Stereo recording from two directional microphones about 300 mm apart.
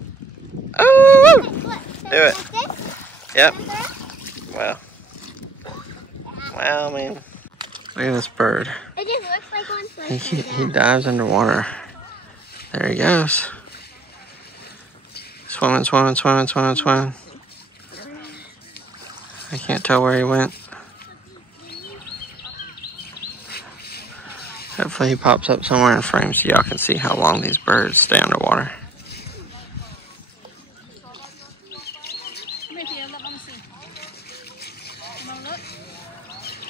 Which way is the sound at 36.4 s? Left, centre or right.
Left.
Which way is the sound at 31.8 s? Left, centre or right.
Left.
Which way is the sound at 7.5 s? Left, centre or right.
Centre.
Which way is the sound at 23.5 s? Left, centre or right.
Left.